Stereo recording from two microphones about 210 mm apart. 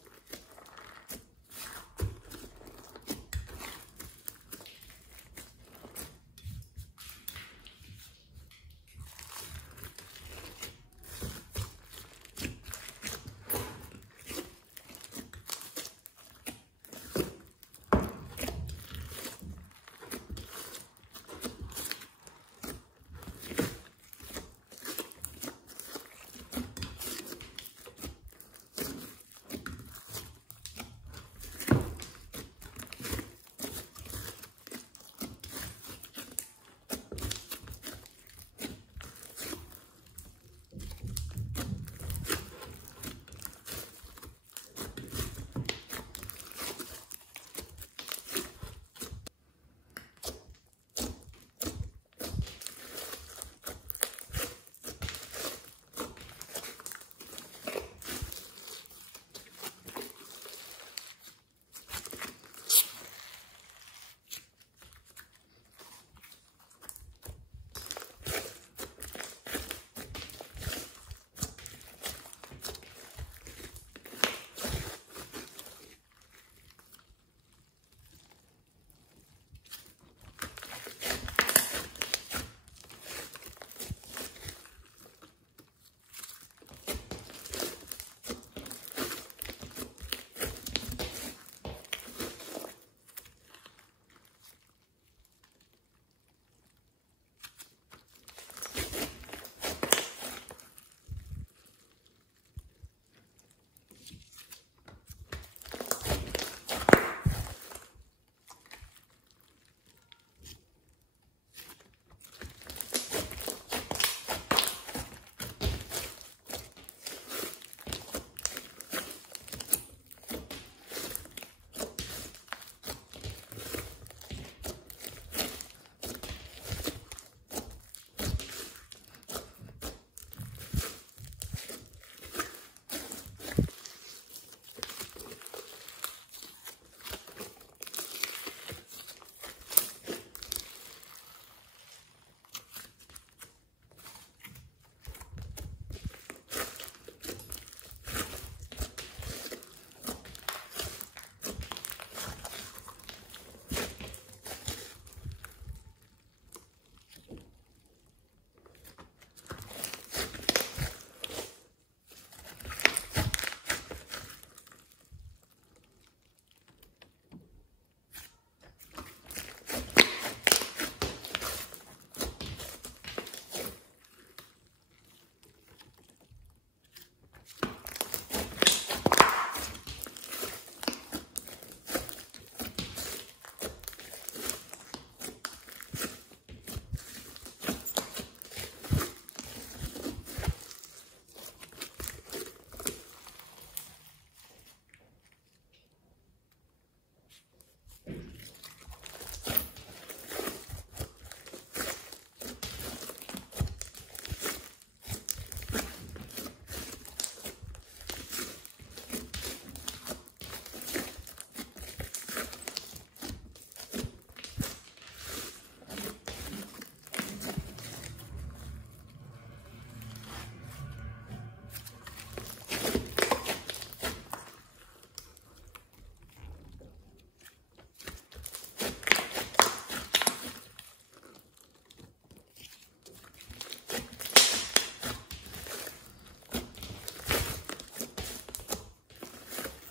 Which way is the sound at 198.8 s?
10° left (ahead or behind).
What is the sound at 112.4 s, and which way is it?
Tap, 10° left (ahead or behind).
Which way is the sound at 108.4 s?
Centre (ahead or behind).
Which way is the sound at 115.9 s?
5° left (ahead or behind).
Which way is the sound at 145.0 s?
10° left (ahead or behind).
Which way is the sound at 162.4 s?
10° left (ahead or behind).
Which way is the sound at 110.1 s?
5° left (ahead or behind).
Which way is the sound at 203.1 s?
5° left (ahead or behind).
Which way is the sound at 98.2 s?
5° left (ahead or behind).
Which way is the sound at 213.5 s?
10° left (ahead or behind).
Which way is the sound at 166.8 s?
40° left (ahead or behind).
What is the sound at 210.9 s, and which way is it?
Crumpling, centre (ahead or behind).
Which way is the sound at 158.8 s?
5° left (ahead or behind).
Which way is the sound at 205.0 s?
10° left (ahead or behind).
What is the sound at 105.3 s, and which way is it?
Walk, 10° left (ahead or behind).